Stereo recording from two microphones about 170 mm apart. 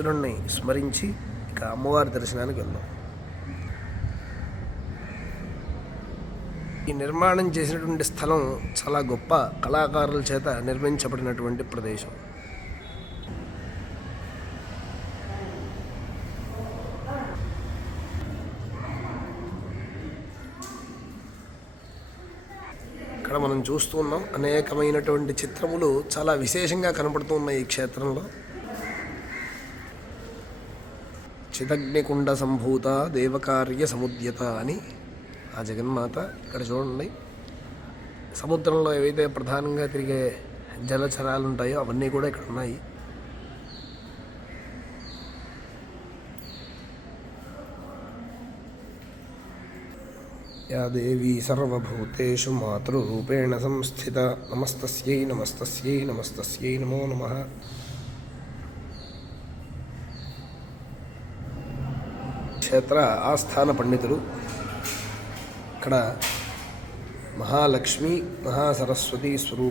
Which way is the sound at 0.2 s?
10° right (ahead or behind).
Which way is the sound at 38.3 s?
5° right (ahead or behind).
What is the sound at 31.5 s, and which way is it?
A man's voice, centre (ahead or behind).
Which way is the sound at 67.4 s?
20° right (ahead or behind).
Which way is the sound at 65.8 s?
20° right (ahead or behind).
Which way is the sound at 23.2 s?
10° left (ahead or behind).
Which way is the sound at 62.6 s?
15° right (ahead or behind).